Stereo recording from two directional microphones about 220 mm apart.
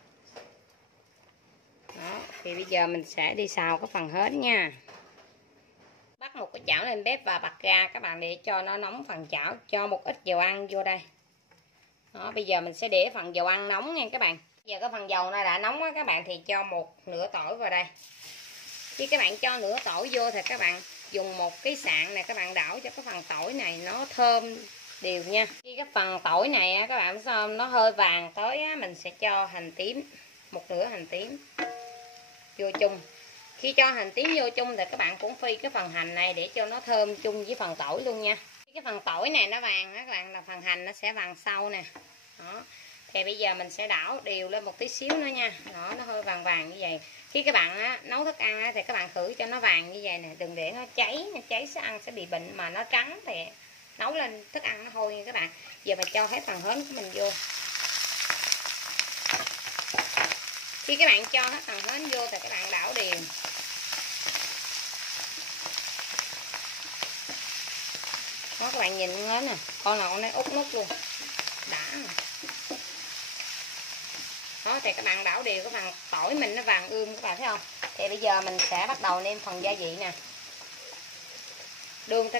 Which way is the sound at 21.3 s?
40° left (ahead or behind).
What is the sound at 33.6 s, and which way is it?
Speech, 45° left (ahead or behind).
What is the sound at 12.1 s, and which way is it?
A woman's voice, 25° left (ahead or behind).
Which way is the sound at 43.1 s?
50° left (ahead or behind).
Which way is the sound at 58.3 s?
10° left (ahead or behind).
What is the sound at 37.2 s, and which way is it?
Speech, 20° left (ahead or behind).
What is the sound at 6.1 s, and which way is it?
A woman's voice, 30° left (ahead or behind).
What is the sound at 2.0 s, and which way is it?
Speech, 50° left (ahead or behind).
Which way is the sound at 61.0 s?
45° left (ahead or behind).